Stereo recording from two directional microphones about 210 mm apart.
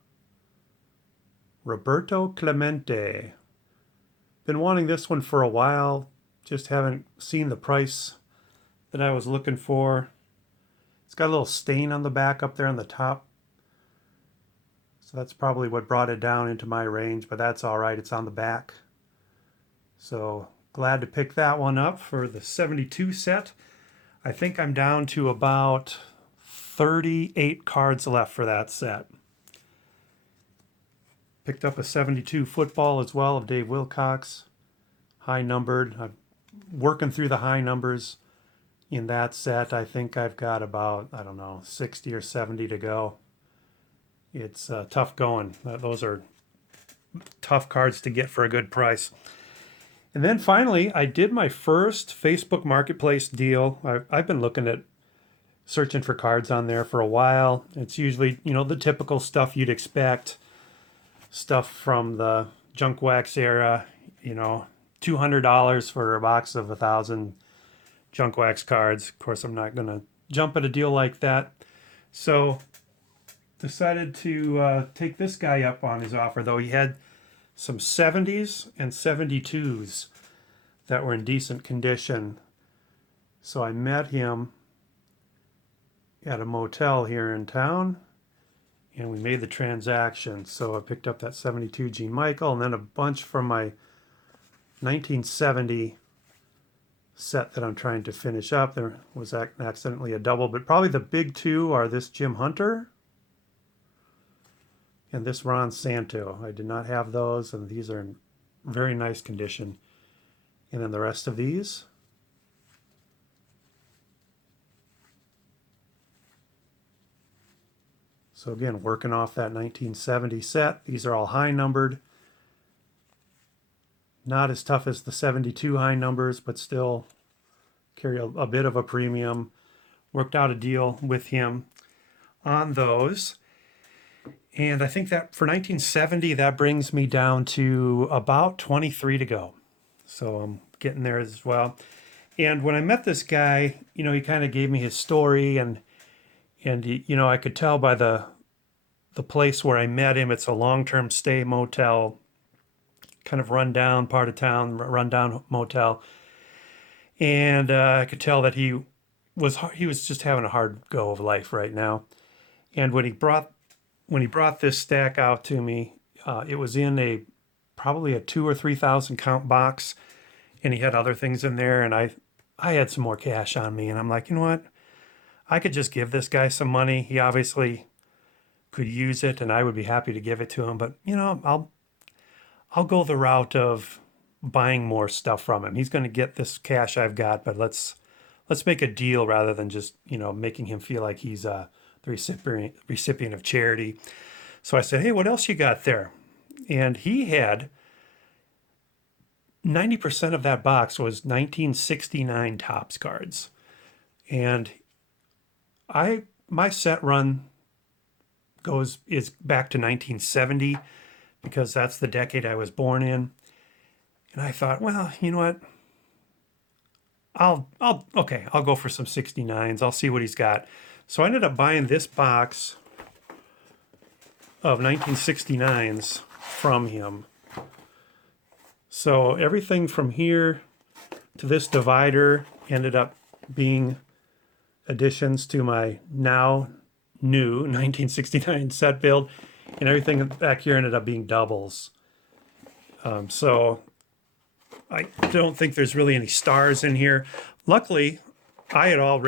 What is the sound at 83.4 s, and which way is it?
Speech, 15° left (ahead or behind).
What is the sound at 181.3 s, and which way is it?
Speech, 40° left (ahead or behind).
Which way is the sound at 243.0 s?
35° left (ahead or behind).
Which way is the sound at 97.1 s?
20° left (ahead or behind).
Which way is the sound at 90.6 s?
20° left (ahead or behind).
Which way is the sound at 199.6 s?
35° left (ahead or behind).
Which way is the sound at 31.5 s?
45° left (ahead or behind).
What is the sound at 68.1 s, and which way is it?
Speech, 40° left (ahead or behind).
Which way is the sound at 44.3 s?
20° left (ahead or behind).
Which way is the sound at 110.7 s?
20° left (ahead or behind).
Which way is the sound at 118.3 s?
20° left (ahead or behind).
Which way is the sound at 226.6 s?
30° left (ahead or behind).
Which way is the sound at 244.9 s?
40° left (ahead or behind).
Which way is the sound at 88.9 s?
35° left (ahead or behind).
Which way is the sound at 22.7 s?
50° left (ahead or behind).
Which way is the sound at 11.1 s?
20° left (ahead or behind).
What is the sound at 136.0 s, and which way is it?
Speech, 45° left (ahead or behind).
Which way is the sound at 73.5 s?
50° left (ahead or behind).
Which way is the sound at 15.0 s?
15° left (ahead or behind).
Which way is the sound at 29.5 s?
25° left (ahead or behind).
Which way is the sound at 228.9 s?
35° left (ahead or behind).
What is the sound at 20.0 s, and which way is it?
Speech, 15° left (ahead or behind).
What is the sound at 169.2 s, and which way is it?
Speech, 40° left (ahead or behind).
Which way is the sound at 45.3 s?
30° left (ahead or behind).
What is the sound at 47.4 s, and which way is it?
Speech, 50° left (ahead or behind).